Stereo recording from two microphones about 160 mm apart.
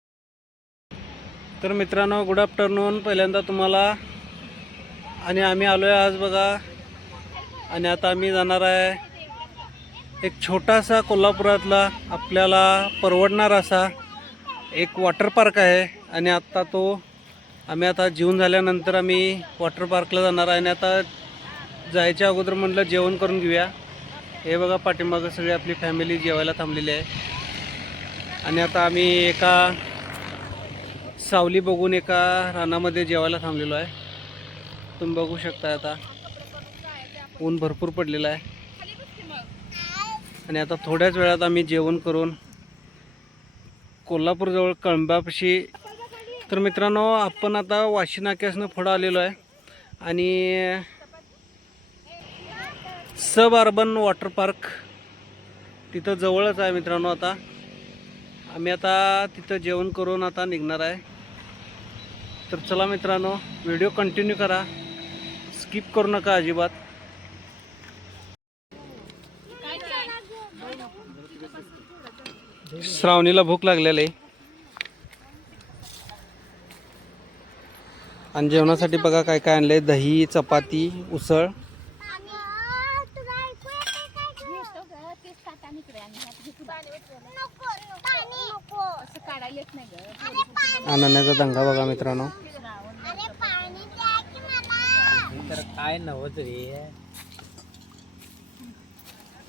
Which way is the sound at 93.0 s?
30° left (ahead or behind).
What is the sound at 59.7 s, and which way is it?
Speech, centre (ahead or behind).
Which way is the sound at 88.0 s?
20° left (ahead or behind).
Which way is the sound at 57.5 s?
60° right (ahead or behind).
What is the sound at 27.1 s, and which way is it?
Vehicle, 90° right.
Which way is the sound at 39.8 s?
35° right (ahead or behind).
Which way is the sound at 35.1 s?
5° left (ahead or behind).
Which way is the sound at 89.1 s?
15° left (ahead or behind).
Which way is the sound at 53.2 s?
Centre (ahead or behind).